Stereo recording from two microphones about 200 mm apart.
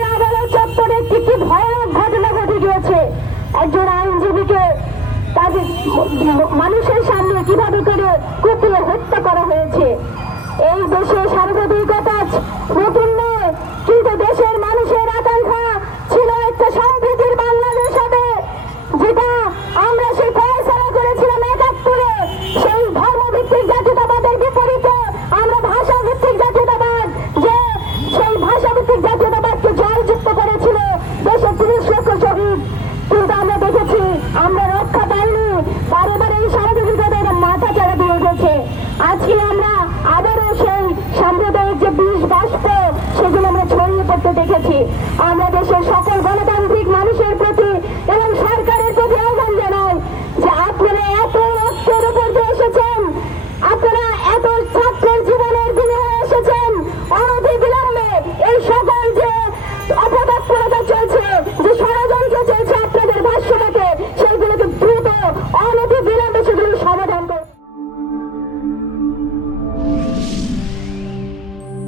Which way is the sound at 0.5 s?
25° right (ahead or behind).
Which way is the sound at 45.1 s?
30° right (ahead or behind).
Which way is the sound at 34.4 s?
25° right (ahead or behind).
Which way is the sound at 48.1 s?
25° right (ahead or behind).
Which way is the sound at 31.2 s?
25° right (ahead or behind).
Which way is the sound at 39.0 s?
25° right (ahead or behind).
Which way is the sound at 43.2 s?
25° right (ahead or behind).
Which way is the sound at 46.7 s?
25° right (ahead or behind).